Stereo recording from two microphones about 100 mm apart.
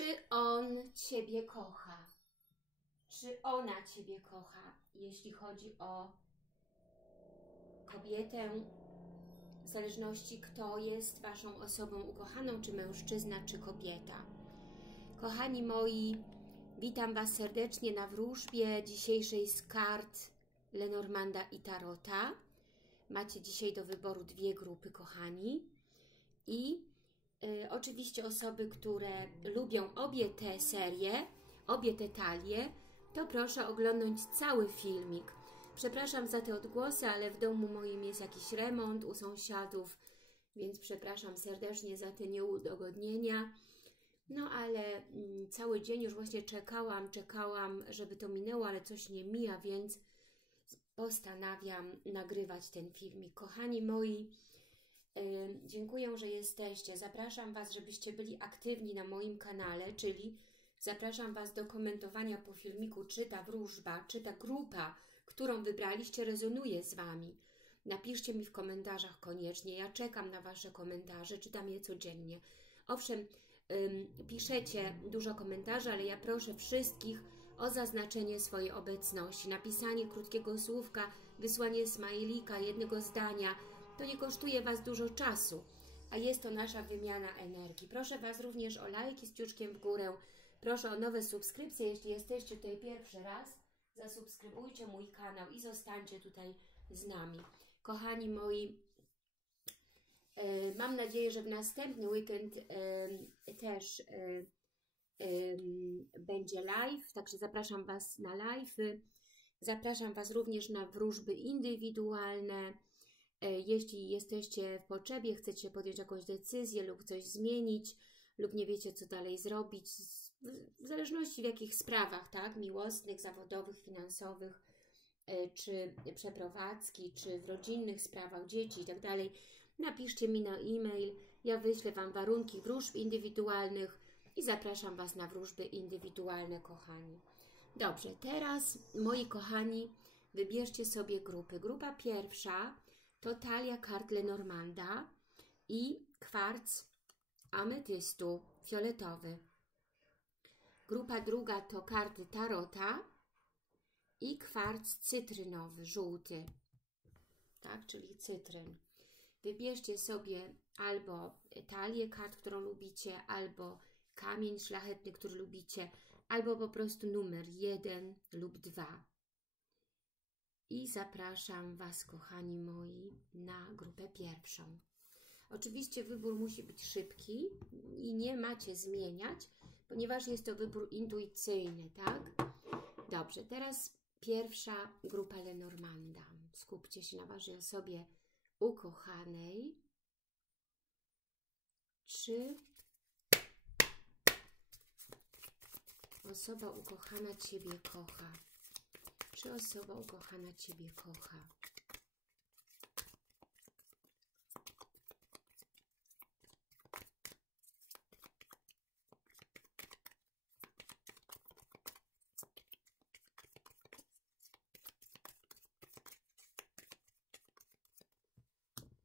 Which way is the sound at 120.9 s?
50° right (ahead or behind).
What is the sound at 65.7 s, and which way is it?
Speech, 45° right (ahead or behind).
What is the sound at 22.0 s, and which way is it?
A woman's voice, 45° right (ahead or behind).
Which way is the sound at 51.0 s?
45° right (ahead or behind).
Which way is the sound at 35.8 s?
45° right (ahead or behind).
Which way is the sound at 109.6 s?
45° right (ahead or behind).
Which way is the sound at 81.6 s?
45° right (ahead or behind).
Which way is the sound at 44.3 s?
50° right (ahead or behind).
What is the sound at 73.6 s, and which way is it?
Speech, 45° right (ahead or behind).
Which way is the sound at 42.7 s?
45° right (ahead or behind).